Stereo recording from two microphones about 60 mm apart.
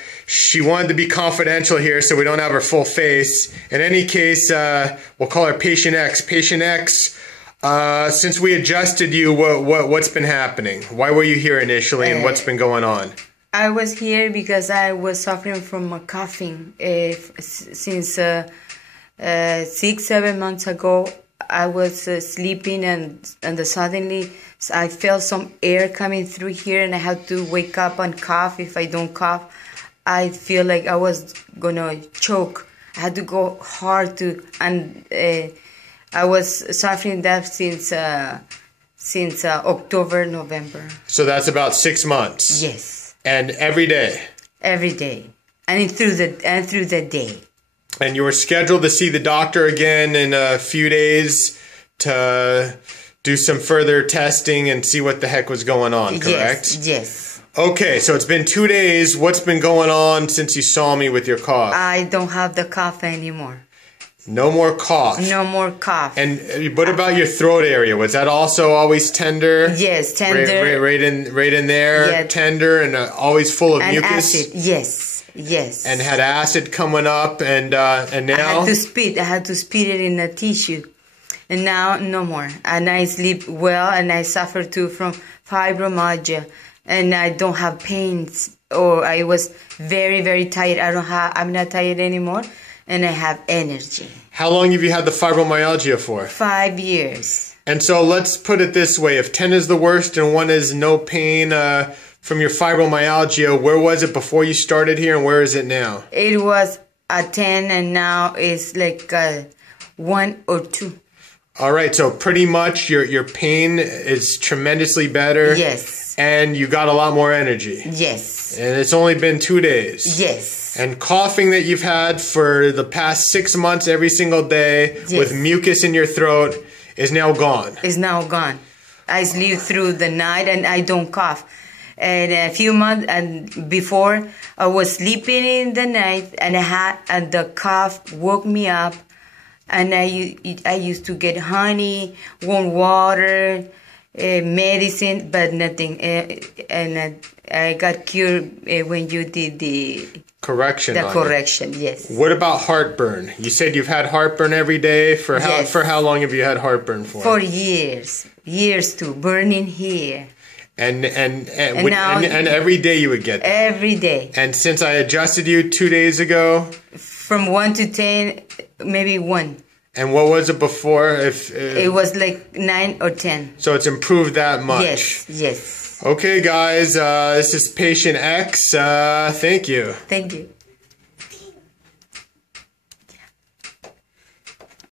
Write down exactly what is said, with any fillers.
She wanted to be confidential here so we don't have her full face. In any case, uh, we'll call her Patient X. Patient X, uh, since we adjusted you, what, what, what's been happening? Why were you here initially and uh, what's been going on? I was here because I was suffering from a coughing. Uh, since uh, uh, six, seven months ago, I was uh, sleeping and, and suddenly I felt some air coming through here and I had to wake up and cough. If I don't cough, I feel like I was gonna choke. I had to go hard to, and uh, I was suffering that since uh, since uh, October, November. So that's about six months. Yes. And every day. Every day, and through the and through the day. And you were scheduled to see the doctor again in a few days to do some further testing and see what the heck was going on. Correct? Yes. Yes. Okay, so it's been two days. What's been going on since you saw me with your cough? I don't have the cough anymore. No more cough? No more cough. And what about your throat area? Was that also always tender? Yes, tender. Right, right, right, in, right in there, yeah. Tender and uh, always full of and mucus? Acid, yes, yes. And had acid coming up and, uh, and now? I had to spit. I had to spit it in the tissue. And now, no more. And I sleep well and I suffer too from fibromyalgia. And I don't have pains, or I was very, very tired. I don't have, I'm not tired anymore, and I have energy. How long have you had the fibromyalgia for? Five years. And so let's put it this way. If ten is the worst and one is no pain uh, from your fibromyalgia, where was it before you started here and where is it now? It was a ten and now it's like a one or two. All right, so pretty much your, your pain is tremendously better. Yes. And you got a lot more energy. Yes. And it's only been two days. Yes. And coughing that you've had for the past six months every single day, yes, with mucus in your throat is now gone. Is now gone. I sleep through the night and I don't cough. And a few months and before, I was sleeping in the night and I had and the cough woke me up. And I, I used to get honey, warm water, uh, medicine, but nothing. Uh, and uh, I got cured uh, when you did the correction. The correction, it. Yes. What about heartburn? You said you've had heartburn every day. For how yes. For how long have you had heartburn for? For years, years too, burning here. And and and, and, now, and and every day you would get that. Every day. And since I adjusted you two days ago, from one to ten. Maybe one. And what was it before? If, if it was like nine or ten. So it's improved that much. Yes, yes. Okay, guys. Uh, this is Patient X. Uh, thank you. Thank you.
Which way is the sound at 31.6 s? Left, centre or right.
Right.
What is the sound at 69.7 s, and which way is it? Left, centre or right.
A woman's voice, right.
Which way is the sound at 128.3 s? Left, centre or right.
Right.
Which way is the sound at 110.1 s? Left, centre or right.
Right.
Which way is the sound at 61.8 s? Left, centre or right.
Right.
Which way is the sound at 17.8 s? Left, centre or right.
Right.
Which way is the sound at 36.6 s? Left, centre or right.
Right.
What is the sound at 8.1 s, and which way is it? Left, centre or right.
A man's voice, right.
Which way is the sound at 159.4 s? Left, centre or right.
Right.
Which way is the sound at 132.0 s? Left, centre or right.
Right.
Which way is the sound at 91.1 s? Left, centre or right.
Right.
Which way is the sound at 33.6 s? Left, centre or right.
Right.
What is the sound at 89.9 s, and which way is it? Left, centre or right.
A woman's voice, right.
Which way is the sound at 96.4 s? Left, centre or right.
Right.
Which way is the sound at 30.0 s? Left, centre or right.
Right.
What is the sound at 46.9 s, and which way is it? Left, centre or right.
Speech, right.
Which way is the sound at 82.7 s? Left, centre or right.
Right.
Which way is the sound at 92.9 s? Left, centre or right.
Right.